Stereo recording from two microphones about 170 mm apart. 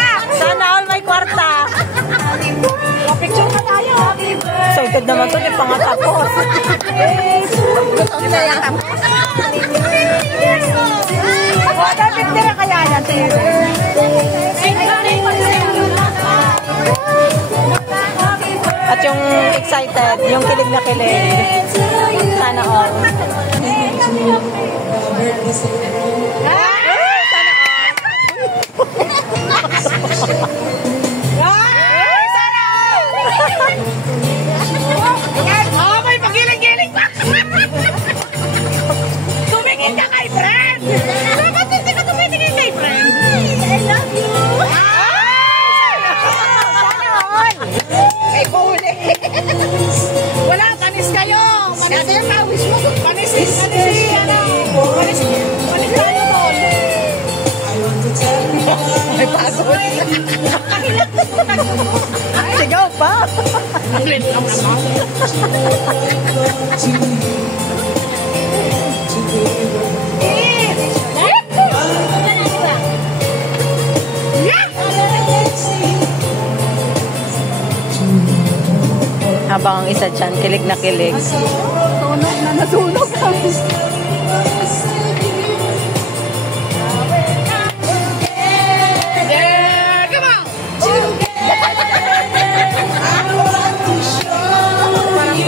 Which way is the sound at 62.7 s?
15° left (ahead or behind).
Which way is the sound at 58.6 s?
40° left (ahead or behind).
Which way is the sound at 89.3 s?
45° left (ahead or behind).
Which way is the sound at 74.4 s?
45° left (ahead or behind).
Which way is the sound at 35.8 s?
40° left (ahead or behind).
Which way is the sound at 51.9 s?
55° left (ahead or behind).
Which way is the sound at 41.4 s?
55° left (ahead or behind).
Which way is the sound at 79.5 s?
10° right (ahead or behind).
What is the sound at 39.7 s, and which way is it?
Music, 45° left (ahead or behind).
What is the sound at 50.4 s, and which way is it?
Music, 40° left (ahead or behind).